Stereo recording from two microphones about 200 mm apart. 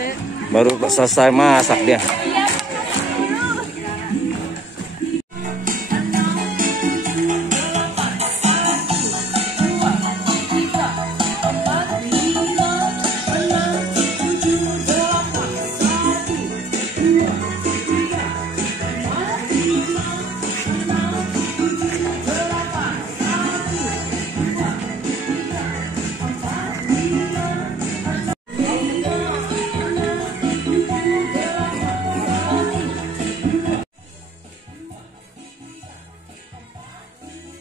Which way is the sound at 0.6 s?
Centre (ahead or behind).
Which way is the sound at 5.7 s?
45° right (ahead or behind).